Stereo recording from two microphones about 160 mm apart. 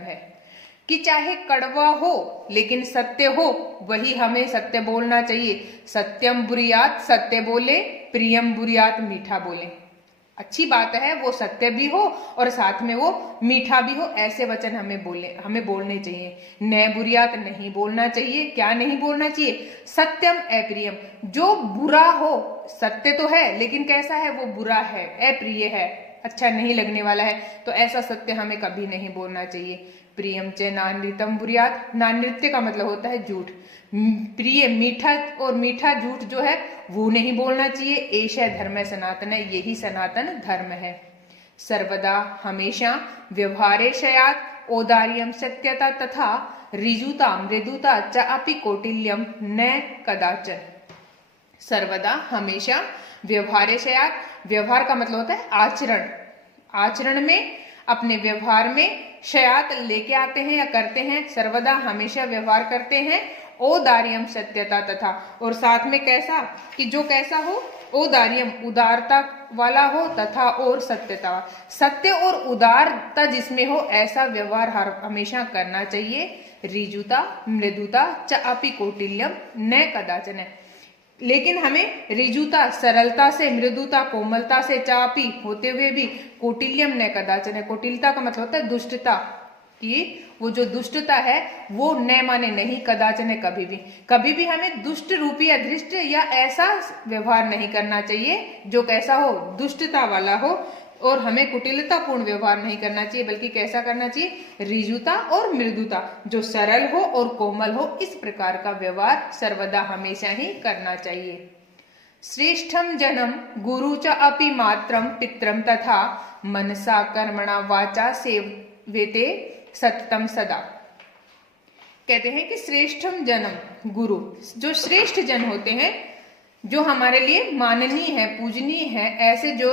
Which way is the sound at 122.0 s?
25° left (ahead or behind).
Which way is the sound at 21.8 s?
15° left (ahead or behind).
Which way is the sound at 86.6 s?
20° left (ahead or behind).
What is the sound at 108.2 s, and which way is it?
A woman's voice, 20° left (ahead or behind).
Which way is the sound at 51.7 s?
20° left (ahead or behind).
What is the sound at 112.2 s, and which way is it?
A woman's voice, 20° left (ahead or behind).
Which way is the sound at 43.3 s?
20° left (ahead or behind).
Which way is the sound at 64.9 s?
20° left (ahead or behind).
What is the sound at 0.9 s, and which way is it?
A woman's voice, 20° left (ahead or behind).